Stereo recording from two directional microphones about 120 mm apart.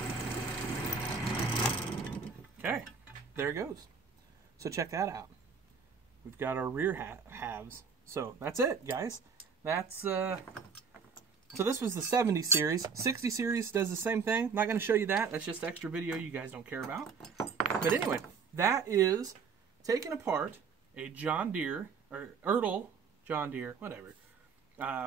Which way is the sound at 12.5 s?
25° right (ahead or behind).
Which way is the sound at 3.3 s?
20° right (ahead or behind).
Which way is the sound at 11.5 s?
20° right (ahead or behind).